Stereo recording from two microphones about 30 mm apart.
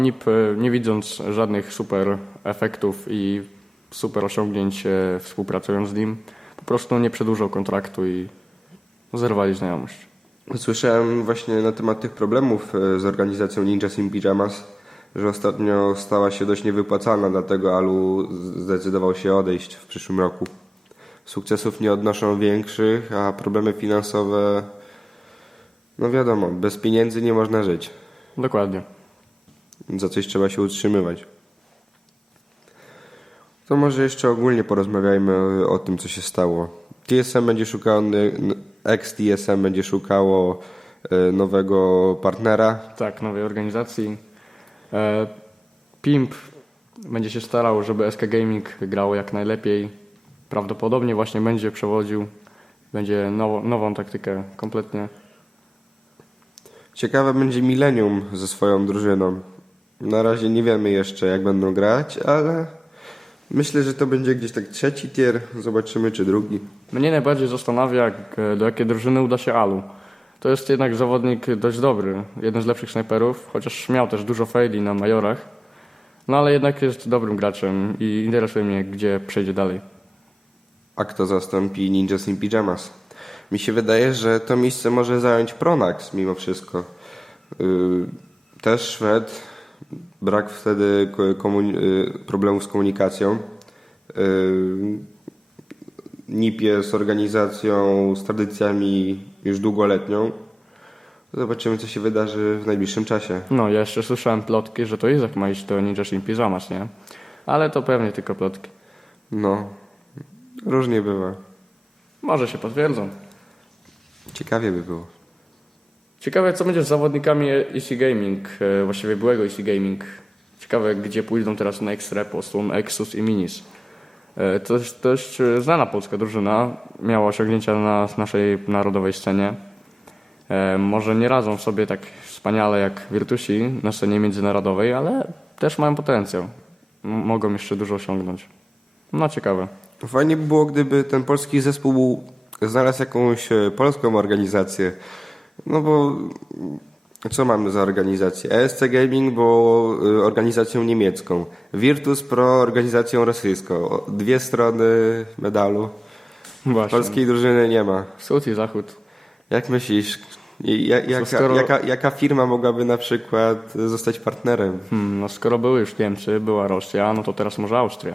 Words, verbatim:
N I P, nie widząc żadnych super efektów i super osiągnięć współpracując z nim, po prostu nie przedłużał kontraktu i zerwali znajomość. Słyszałem właśnie na temat tych problemów z organizacją Ninjas in Pyjamas, że ostatnio stała się dość niewypłacalna, dlatego Alu zdecydował się odejść w przyszłym roku. Sukcesów nie odnoszą większych, a problemy finansowe, no wiadomo, bez pieniędzy nie można żyć. Dokładnie. Za coś trzeba się utrzymywać. To może jeszcze ogólnie porozmawiajmy o, o tym, co się stało. T S M będzie szukało, ex-T S M będzie szukało nowego partnera. Tak, nowej organizacji. Pimp będzie się starał, żeby S K Gaming grało jak najlepiej. Prawdopodobnie właśnie będzie przewodził. Będzie nową, nową taktykę kompletnie. Ciekawe będzie Millennium ze swoją drużyną. Na razie nie wiemy jeszcze, jak będą grać, ale myślę, że to będzie gdzieś tak trzeci tier. Zobaczymy, czy drugi. Mnie najbardziej zastanawia, do jakiej drużyny uda się Alu. To jest jednak zawodnik dość dobry. Jeden z lepszych snajperów, chociaż miał też dużo faili na majorach. No ale jednak jest dobrym graczem i interesuje mnie, gdzie przejdzie dalej. A kto zastąpi Ninjas in Pyjamas? Mi się wydaje, że to miejsce może zająć Pronax mimo wszystko. Yy, też Szwed, brak wtedy komuni- yy, problemów z komunikacją. Yy, N I P jest organizacją z tradycjami już długoletnią. Zobaczymy, co się wydarzy w najbliższym czasie. No, ja jeszcze słyszałem plotki, że to Izak ma iść do Ninjas in Pyjamas, nie? Ale to pewnie tylko plotki. No, różnie bywa. Może się potwierdzą. Ciekawie by było. Ciekawe, co będzie z zawodnikami E C Gaming, właściwie byłego E C Gaming. Ciekawe, gdzie pójdą teraz Next Repo, Slum, Exus i Minis. To jest dość znana polska drużyna. Miała osiągnięcia na naszej narodowej scenie. Może nie radzą sobie tak wspaniale jak Virtusi na scenie międzynarodowej, ale też mają potencjał. Mogą jeszcze dużo osiągnąć. No ciekawe. Fajnie by było, gdyby ten polski zespół znalazł jakąś polską organizację. No bo co mamy za organizację? E S C Gaming było organizacją niemiecką. Virtus Pro organizacją rosyjską. Dwie strony medalu. Właśnie. Polskiej drużyny nie ma. Wschód i zachód. Jak myślisz, jaka, skoro... jaka, jaka firma mogłaby na przykład zostać partnerem? Hmm, no skoro były już Niemcy, była Rosja, no to teraz może Austria.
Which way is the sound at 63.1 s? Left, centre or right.
Centre.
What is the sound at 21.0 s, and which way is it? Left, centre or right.
A man's voice, centre.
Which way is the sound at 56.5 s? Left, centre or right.
Centre.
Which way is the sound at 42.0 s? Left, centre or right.
Centre.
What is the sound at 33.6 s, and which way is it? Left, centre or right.
A man's voice, centre.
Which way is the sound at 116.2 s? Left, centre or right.
Centre.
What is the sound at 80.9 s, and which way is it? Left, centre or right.
A man's voice, centre.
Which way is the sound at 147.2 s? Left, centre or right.
Centre.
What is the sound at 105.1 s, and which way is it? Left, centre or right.
A man's voice, centre.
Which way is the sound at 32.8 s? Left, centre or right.
Centre.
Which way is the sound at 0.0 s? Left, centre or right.
Centre.